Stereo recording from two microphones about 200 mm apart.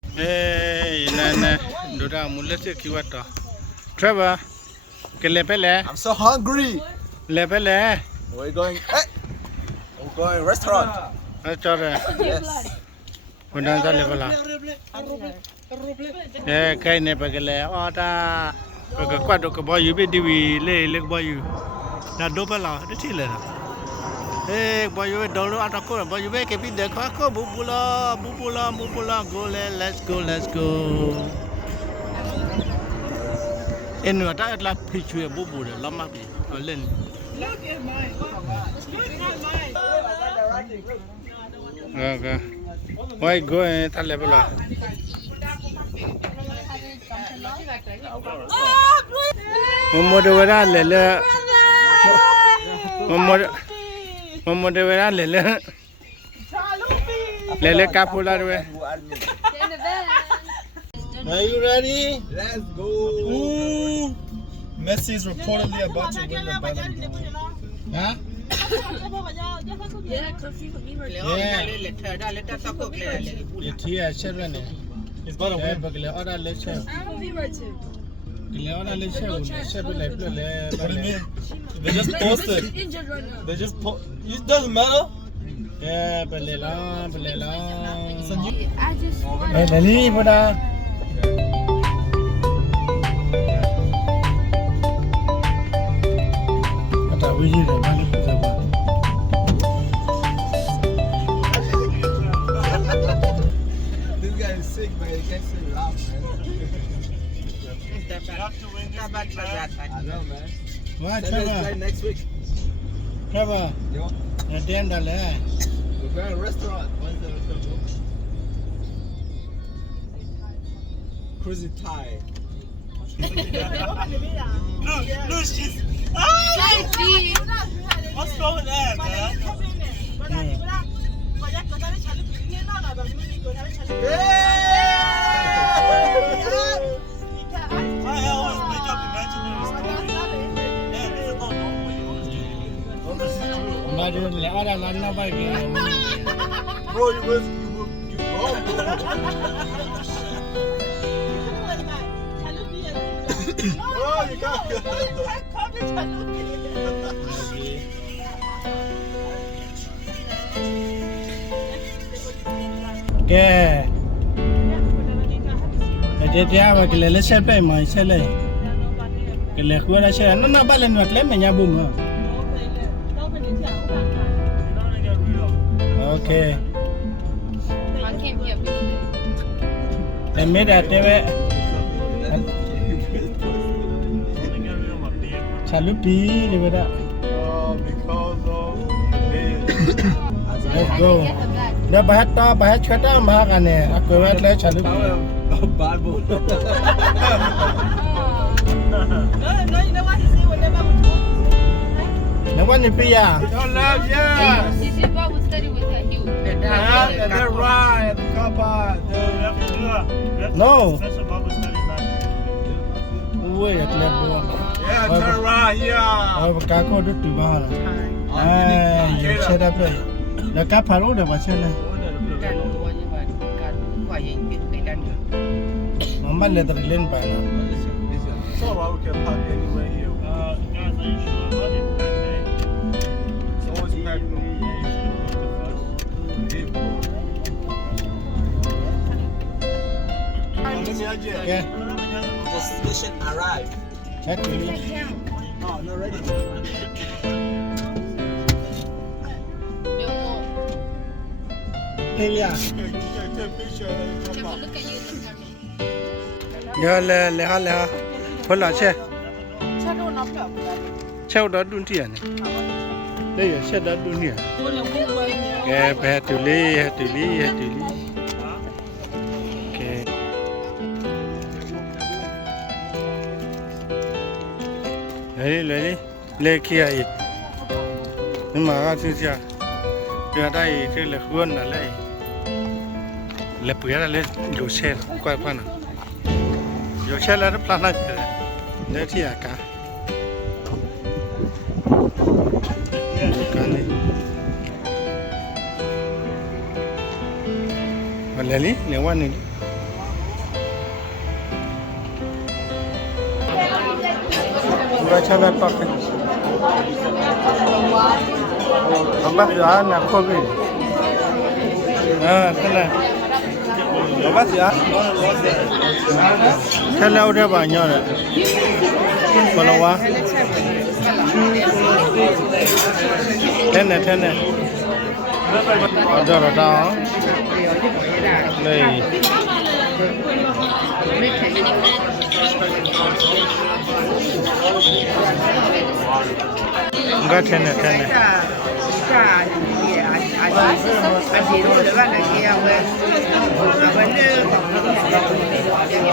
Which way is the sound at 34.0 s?
Centre (ahead or behind).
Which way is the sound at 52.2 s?
40° left (ahead or behind).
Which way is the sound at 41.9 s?
5° right (ahead or behind).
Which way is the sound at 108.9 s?
Centre (ahead or behind).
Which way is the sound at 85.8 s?
20° left (ahead or behind).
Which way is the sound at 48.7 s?
25° right (ahead or behind).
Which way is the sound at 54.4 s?
10° right (ahead or behind).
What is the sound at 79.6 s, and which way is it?
Speech, 25° left (ahead or behind).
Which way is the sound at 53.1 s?
5° right (ahead or behind).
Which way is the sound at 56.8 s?
50° right (ahead or behind).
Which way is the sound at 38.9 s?
35° right (ahead or behind).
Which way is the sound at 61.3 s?
20° left (ahead or behind).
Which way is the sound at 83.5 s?
25° right (ahead or behind).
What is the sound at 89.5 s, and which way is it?
Speech, 25° left (ahead or behind).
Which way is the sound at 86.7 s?
25° left (ahead or behind).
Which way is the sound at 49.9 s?
10° right (ahead or behind).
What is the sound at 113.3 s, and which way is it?
Speech, 30° left (ahead or behind).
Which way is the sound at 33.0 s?
10° left (ahead or behind).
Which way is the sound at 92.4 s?
Centre (ahead or behind).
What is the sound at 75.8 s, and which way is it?
Speech, 25° left (ahead or behind).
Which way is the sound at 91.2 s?
Centre (ahead or behind).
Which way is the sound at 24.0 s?
20° right (ahead or behind).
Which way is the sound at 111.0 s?
35° left (ahead or behind).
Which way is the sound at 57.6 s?
10° right (ahead or behind).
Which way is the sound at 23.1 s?
Centre (ahead or behind).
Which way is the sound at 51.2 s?
50° left (ahead or behind).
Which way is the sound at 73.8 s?
25° left (ahead or behind).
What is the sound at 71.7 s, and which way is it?
Speech, centre (ahead or behind).